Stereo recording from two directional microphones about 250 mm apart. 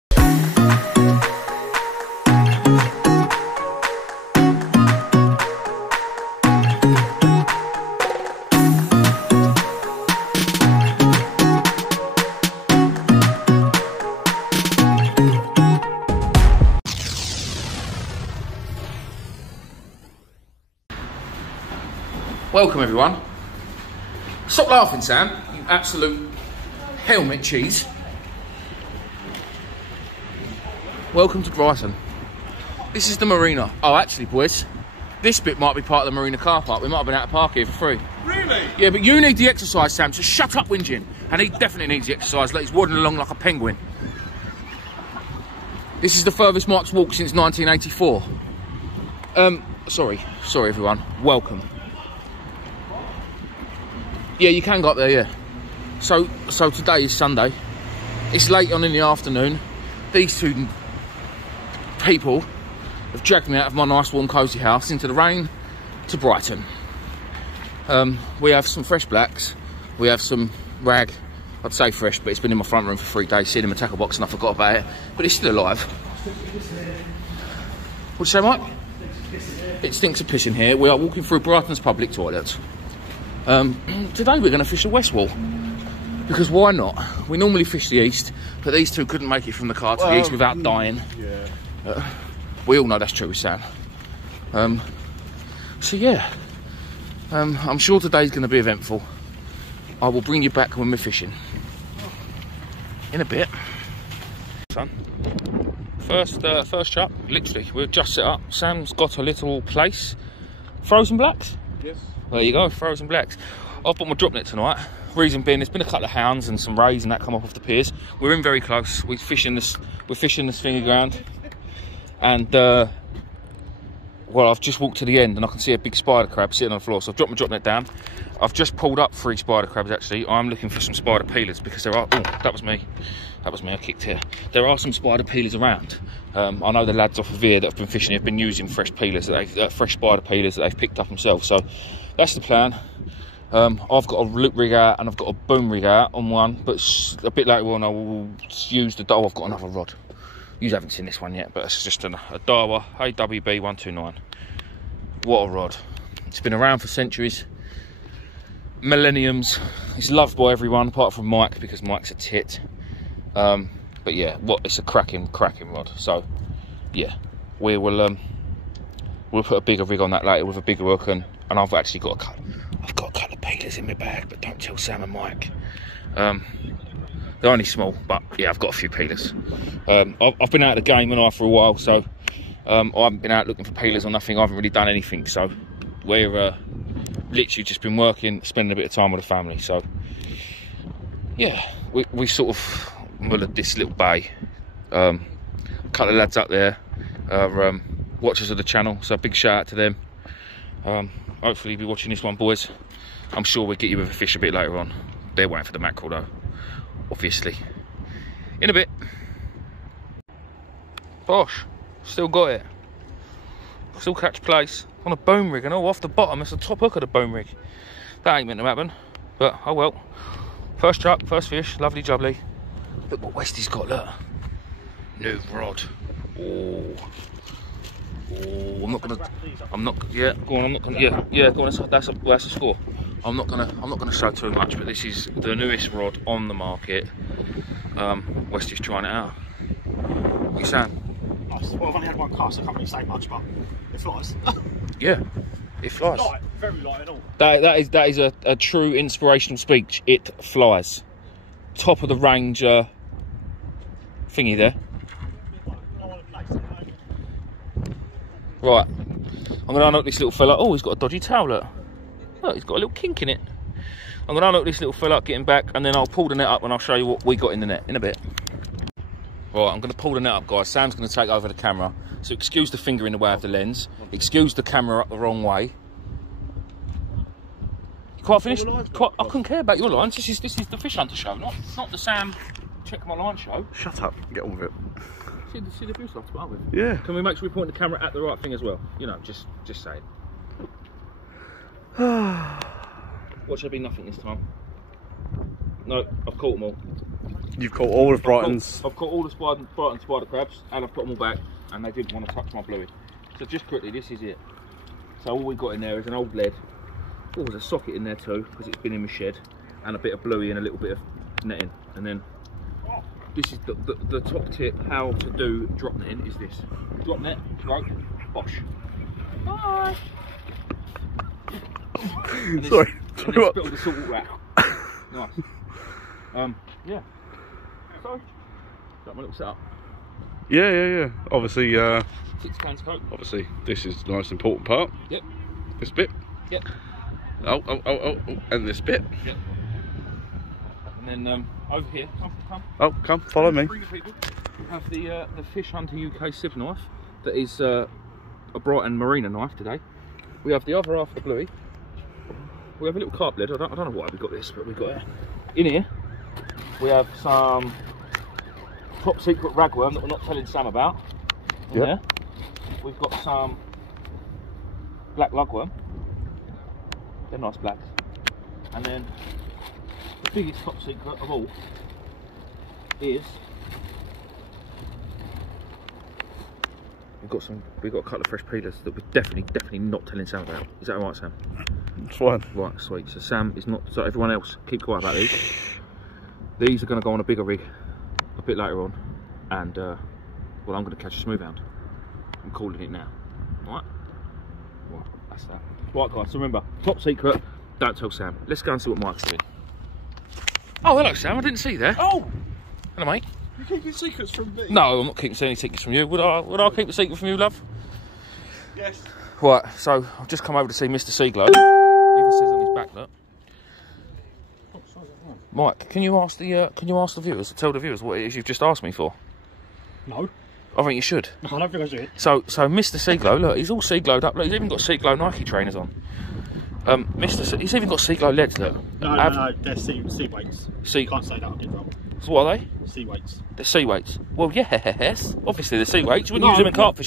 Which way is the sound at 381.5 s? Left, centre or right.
Centre.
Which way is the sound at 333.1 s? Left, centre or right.
Centre.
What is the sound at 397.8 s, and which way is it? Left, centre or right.
Speech, centre.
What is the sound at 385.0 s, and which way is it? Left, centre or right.
Speech, centre.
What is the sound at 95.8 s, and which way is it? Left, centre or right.
Speech, left.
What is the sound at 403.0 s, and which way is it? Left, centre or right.
Speech, centre.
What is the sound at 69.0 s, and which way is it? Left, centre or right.
Speech, left.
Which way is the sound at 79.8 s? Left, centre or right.
Left.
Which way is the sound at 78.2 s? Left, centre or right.
Centre.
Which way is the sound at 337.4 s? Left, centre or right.
Centre.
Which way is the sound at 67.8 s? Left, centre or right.
Left.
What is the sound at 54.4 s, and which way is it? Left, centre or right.
Speech, left.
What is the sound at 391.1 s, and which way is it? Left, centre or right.
A man's voice, centre.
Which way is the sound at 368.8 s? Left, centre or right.
Centre.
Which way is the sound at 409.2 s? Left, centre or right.
Centre.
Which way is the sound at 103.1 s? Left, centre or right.
Centre.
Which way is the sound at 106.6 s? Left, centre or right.
Centre.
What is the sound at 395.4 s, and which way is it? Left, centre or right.
Speech, left.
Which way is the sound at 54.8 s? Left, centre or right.
Centre.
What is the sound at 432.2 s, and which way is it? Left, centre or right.
Speech, centre.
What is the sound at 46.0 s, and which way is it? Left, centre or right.
Speech, left.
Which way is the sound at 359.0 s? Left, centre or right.
Centre.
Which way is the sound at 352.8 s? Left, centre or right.
Centre.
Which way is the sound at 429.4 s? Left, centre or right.
Centre.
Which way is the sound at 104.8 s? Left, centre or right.
Centre.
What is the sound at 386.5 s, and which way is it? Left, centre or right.
Speech, centre.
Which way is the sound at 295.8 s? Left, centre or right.
Left.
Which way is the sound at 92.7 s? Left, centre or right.
Centre.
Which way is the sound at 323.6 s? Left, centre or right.
Centre.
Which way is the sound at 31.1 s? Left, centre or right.
Left.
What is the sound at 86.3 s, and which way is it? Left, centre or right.
Speech, centre.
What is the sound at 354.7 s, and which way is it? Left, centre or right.
Speech, left.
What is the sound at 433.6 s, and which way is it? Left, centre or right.
Speech, centre.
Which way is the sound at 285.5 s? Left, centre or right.
Centre.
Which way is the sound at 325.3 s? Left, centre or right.
Centre.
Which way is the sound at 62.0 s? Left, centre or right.
Left.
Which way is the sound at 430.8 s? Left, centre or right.
Centre.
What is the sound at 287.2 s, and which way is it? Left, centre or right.
Speech, centre.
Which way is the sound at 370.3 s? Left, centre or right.
Centre.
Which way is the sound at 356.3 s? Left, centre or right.
Centre.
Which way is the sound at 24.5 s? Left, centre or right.
Centre.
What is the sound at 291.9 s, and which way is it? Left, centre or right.
Gasp, centre.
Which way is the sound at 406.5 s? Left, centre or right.
Centre.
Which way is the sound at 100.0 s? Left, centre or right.
Left.